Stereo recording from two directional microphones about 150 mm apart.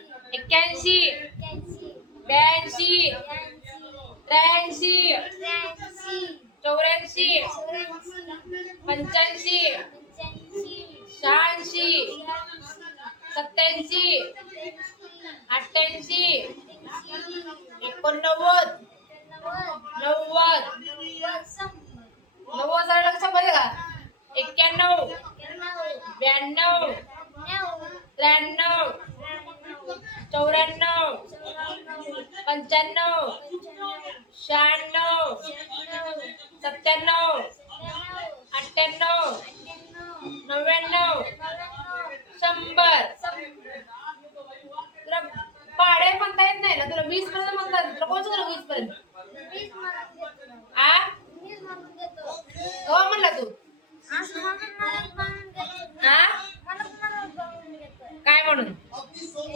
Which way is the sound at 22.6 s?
25° left (ahead or behind).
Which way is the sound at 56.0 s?
45° left (ahead or behind).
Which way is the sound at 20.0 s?
30° left (ahead or behind).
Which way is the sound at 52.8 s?
35° left (ahead or behind).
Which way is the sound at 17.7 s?
30° left (ahead or behind).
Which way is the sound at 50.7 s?
35° left (ahead or behind).